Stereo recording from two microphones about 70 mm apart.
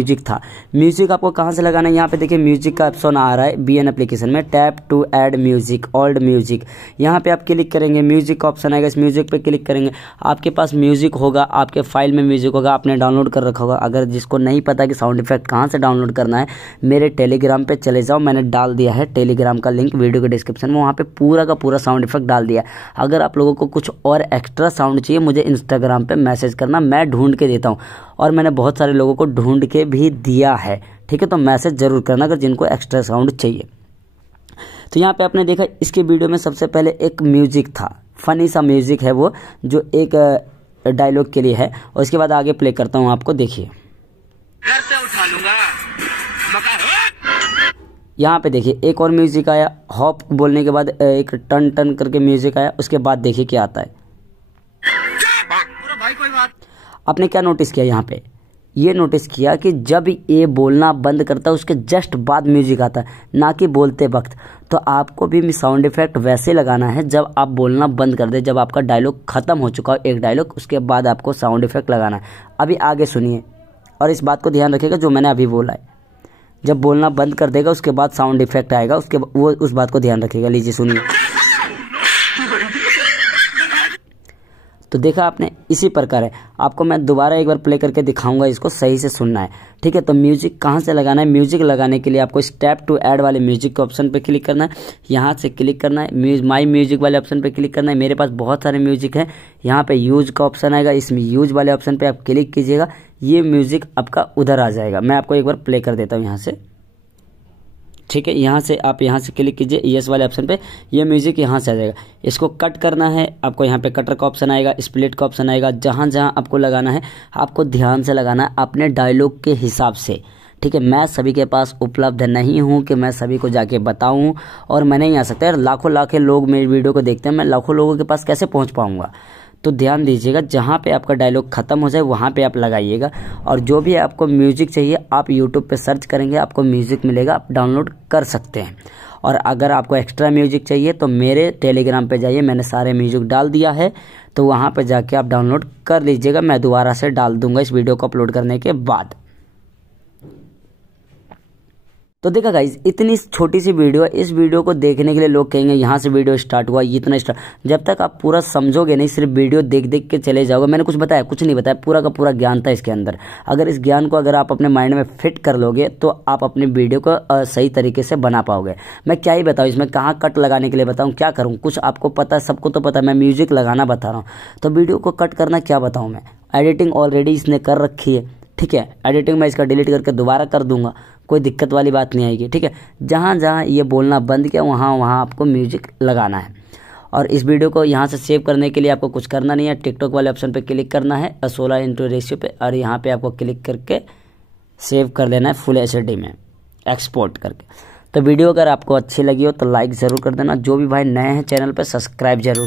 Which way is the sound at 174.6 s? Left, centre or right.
Right.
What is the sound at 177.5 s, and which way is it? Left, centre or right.
Speech, right.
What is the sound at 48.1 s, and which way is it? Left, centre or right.
Speech, right.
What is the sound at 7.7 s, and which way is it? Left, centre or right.
Speech, right.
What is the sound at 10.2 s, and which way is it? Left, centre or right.
Speech, centre.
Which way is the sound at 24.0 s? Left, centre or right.
Right.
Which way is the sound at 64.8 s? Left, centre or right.
Right.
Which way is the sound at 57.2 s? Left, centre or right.
Right.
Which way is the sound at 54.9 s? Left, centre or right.
Centre.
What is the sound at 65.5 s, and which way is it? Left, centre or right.
Speech, right.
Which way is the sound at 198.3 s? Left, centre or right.
Centre.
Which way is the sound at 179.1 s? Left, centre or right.
Right.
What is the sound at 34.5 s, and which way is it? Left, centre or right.
Speech, right.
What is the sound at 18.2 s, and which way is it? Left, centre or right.
Speech, right.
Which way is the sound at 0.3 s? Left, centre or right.
Right.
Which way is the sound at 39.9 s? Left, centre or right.
Right.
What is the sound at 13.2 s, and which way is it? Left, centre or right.
Speech, right.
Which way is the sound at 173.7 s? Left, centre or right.
Right.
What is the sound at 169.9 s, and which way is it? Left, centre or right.
Speech, right.